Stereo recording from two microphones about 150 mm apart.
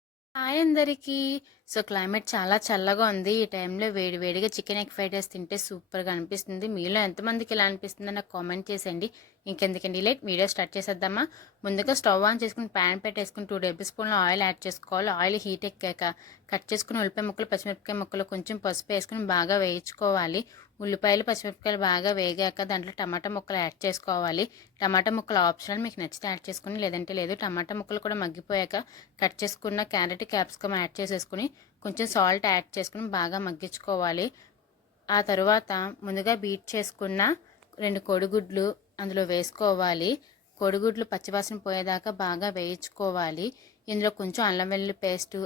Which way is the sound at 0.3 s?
20° left (ahead or behind).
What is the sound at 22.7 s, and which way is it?
A woman's voice, 25° left (ahead or behind).